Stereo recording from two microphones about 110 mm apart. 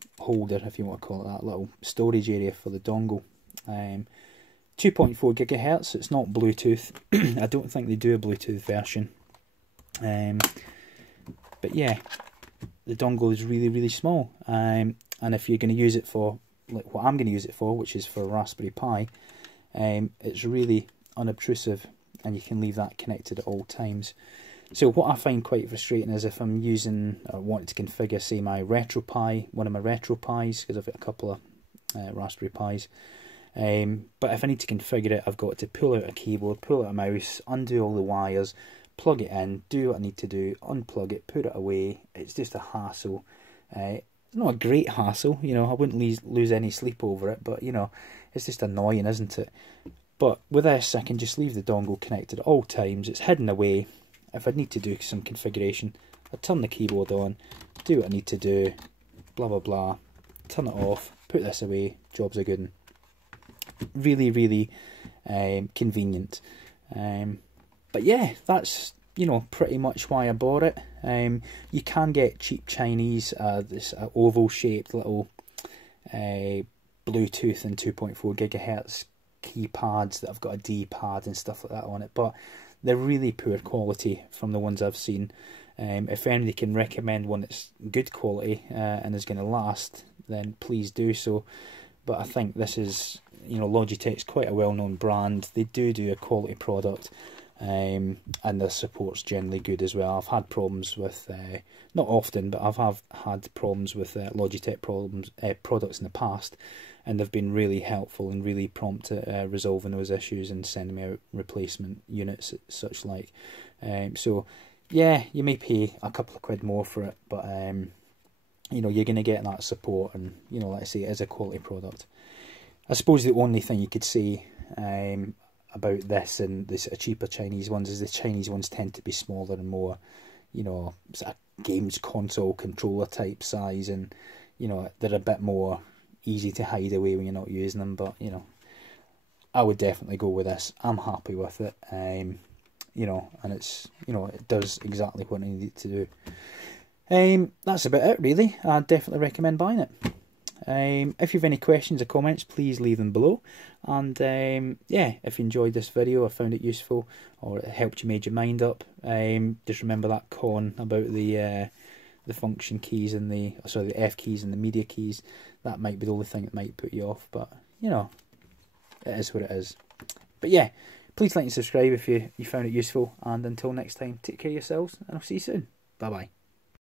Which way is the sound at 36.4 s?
25° right (ahead or behind).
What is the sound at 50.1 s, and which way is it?
Speech, 50° right (ahead or behind).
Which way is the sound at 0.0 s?
35° right (ahead or behind).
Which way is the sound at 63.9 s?
65° right (ahead or behind).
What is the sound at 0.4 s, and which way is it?
Speech, 50° right (ahead or behind).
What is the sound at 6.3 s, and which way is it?
Speech, 65° right (ahead or behind).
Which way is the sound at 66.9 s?
55° right (ahead or behind).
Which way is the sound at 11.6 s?
85° right.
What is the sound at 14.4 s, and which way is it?
Speech, 75° right (ahead or behind).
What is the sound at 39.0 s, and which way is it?
Speech, 50° right (ahead or behind).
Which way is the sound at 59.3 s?
65° right (ahead or behind).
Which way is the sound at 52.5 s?
55° right (ahead or behind).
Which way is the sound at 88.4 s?
45° right (ahead or behind).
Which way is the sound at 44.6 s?
90° right.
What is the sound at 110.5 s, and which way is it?
Speech, 50° right (ahead or behind).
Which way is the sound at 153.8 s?
85° right.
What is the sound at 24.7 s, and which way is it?
Speech, 55° right (ahead or behind).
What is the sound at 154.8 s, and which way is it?
Speech, 65° right (ahead or behind).